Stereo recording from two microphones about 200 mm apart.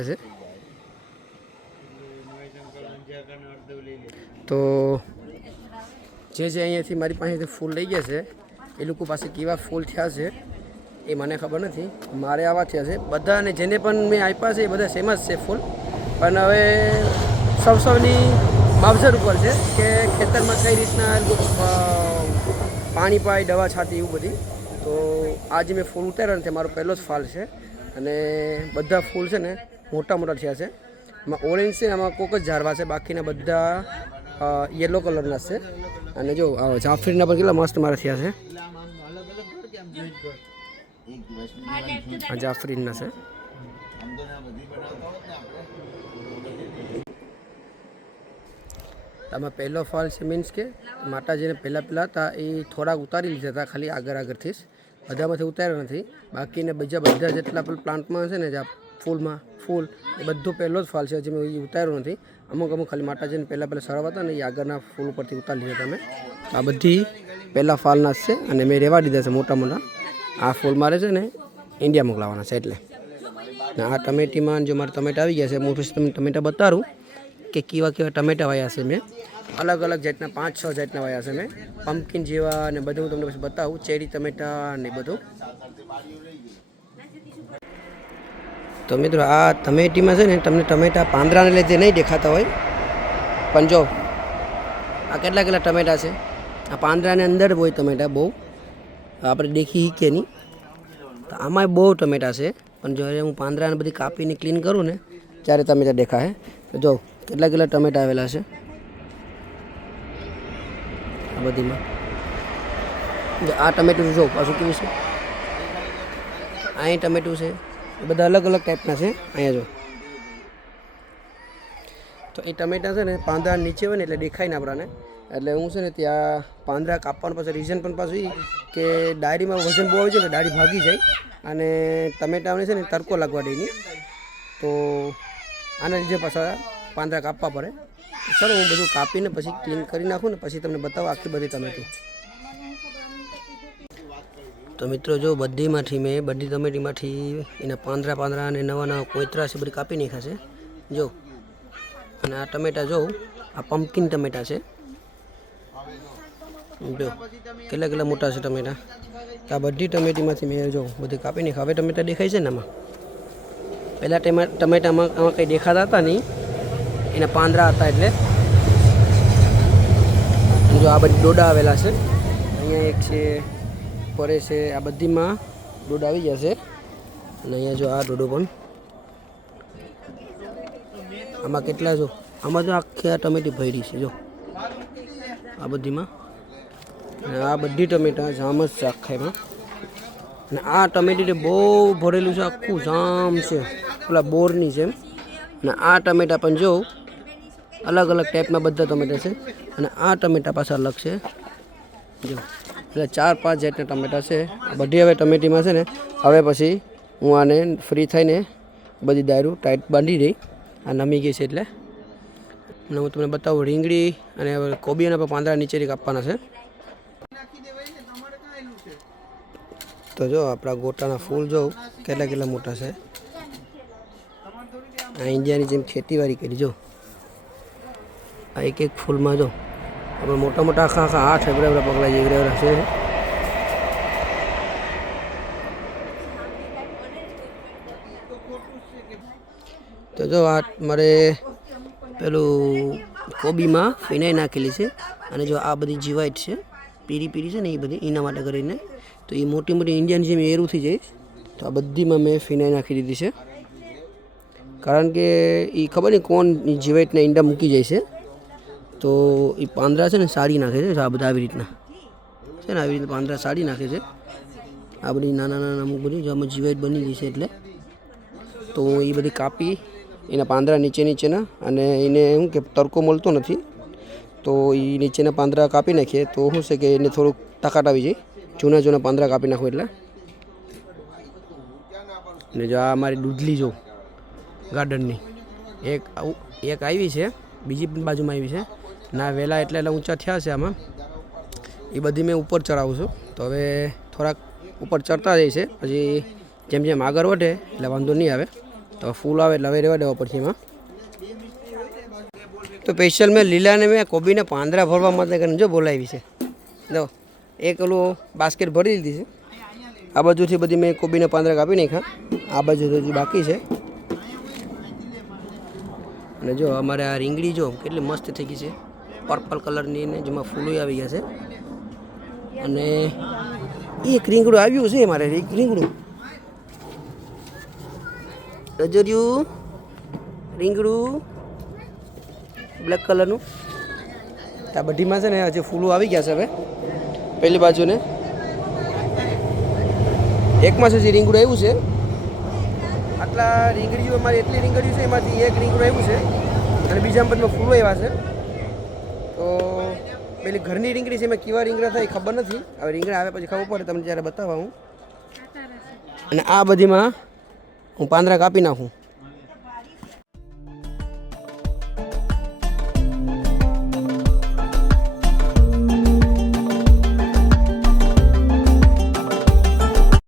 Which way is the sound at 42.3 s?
15° right (ahead or behind).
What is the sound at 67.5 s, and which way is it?
A man's voice, 15° right (ahead or behind).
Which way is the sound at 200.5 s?
5° left (ahead or behind).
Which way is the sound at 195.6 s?
5° right (ahead or behind).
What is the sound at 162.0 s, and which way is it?
Speech, centre (ahead or behind).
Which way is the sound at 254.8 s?
10° right (ahead or behind).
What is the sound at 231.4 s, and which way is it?
Speech, 10° right (ahead or behind).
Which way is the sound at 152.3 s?
5° left (ahead or behind).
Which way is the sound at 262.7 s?
Centre (ahead or behind).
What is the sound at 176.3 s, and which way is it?
Speech, 5° left (ahead or behind).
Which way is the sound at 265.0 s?
15° right (ahead or behind).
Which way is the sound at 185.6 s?
5° left (ahead or behind).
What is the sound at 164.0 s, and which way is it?
Speech, centre (ahead or behind).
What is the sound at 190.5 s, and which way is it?
A man's voice, 15° left (ahead or behind).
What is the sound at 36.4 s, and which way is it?
Speech, 55° right (ahead or behind).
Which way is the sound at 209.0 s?
5° right (ahead or behind).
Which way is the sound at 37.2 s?
20° right (ahead or behind).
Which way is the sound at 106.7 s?
10° right (ahead or behind).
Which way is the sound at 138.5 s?
35° right (ahead or behind).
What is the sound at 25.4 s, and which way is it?
Speech, 10° right (ahead or behind).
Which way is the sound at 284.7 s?
5° right (ahead or behind).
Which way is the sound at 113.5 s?
20° right (ahead or behind).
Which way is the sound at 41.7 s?
25° left (ahead or behind).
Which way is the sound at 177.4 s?
20° right (ahead or behind).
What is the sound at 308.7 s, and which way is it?
Speech, 10° left (ahead or behind).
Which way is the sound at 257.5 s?
20° right (ahead or behind).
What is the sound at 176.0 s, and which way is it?
Speech, 15° left (ahead or behind).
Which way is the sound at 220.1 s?
5° right (ahead or behind).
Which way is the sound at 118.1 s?
10° right (ahead or behind).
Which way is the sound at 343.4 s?
10° right (ahead or behind).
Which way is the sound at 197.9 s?
5° right (ahead or behind).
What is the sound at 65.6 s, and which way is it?
Speech, 60° right (ahead or behind).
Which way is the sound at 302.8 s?
Centre (ahead or behind).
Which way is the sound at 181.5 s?
15° right (ahead or behind).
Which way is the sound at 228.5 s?
5° right (ahead or behind).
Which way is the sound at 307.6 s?
5° right (ahead or behind).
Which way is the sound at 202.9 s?
5° right (ahead or behind).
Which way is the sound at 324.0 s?
20° right (ahead or behind).